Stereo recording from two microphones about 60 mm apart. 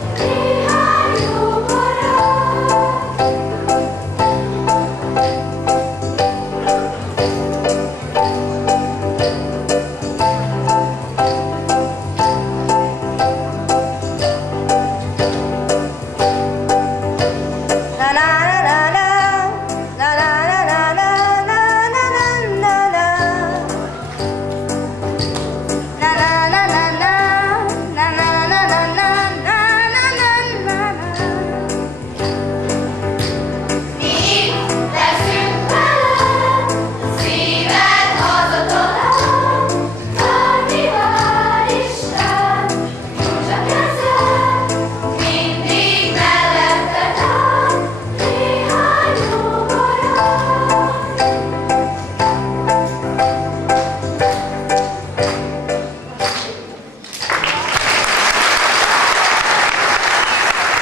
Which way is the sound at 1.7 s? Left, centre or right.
Left.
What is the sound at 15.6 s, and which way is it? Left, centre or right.
Music, left.